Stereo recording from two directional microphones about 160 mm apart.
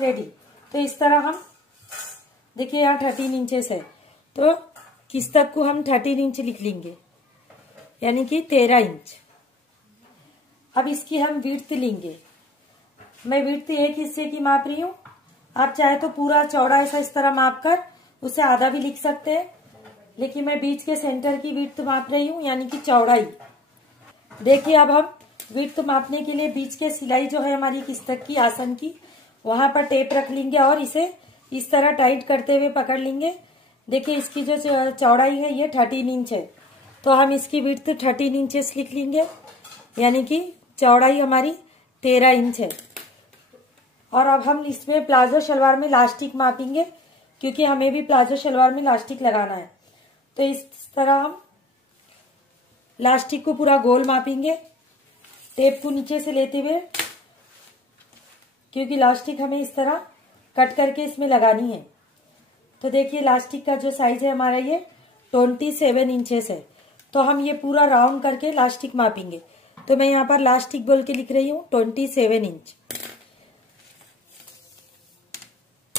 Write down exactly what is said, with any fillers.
Ready. तो इस तरह हम देखिए यहाँ थर्टीन इंचेस है, तो किस तक को हम थर्टीन इंच लिख लेंगे, यानी कि तेरह इंच। अब इसकी हम विड्थ लेंगे। मैं विड्थ एक हिस्से की माप रही हूँ, आप चाहे तो पूरा चौड़ा ऐसा इस तरह माप कर उसे आधा भी लिख सकते हैं, लेकिन मैं बीच के सेंटर की विड्थ माप रही हूँ, यानी कि चौड़ाई। देखिए अब हम विड्थ मापने के लिए बीच के सिलाई जो है हमारी किस तक की आसन की, वहां पर टेप रख लेंगे और इसे इस तरह टाइट करते हुए पकड़ लेंगे। देखिए इसकी जो चौड़ाई है ये थर्टीन इंच है, तो हम इसकी विड्थ थर्टीन इंचेस लिख लेंगे, यानी कि चौड़ाई हमारी तेरह इंच है। और अब हम इसमें प्लाजो शलवार में लास्टिक मापेंगे, क्योंकि हमें भी प्लाजो शलवार में लास्टिक लगाना है। तो इस तरह हम लास्टिक को पूरा गोल मापेंगे, टेप को नीचे से लेते हुए, क्योंकि लास्टिक हमें इस तरह कट करके इसमें लगानी है। तो देखिए लास्टिक का जो साइज है हमारा ये सत्ताईस इंचेस है, तो हम ये पूरा राउंड करके लास्टिक मापेंगे। तो मैं यहाँ पर लास्टिक बोल के लिख रही हूँ सत्ताईस इंच।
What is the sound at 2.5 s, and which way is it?
A woman's voice, 25° left (ahead or behind).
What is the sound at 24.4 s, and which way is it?
A woman's voice, 30° left (ahead or behind).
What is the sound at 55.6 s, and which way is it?
A woman's voice, 40° left (ahead or behind).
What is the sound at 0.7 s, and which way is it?
Speech, 20° left (ahead or behind).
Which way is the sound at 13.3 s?
25° left (ahead or behind).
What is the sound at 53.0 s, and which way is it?
A woman's voice, 40° left (ahead or behind).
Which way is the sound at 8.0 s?
40° left (ahead or behind).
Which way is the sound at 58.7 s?
35° left (ahead or behind).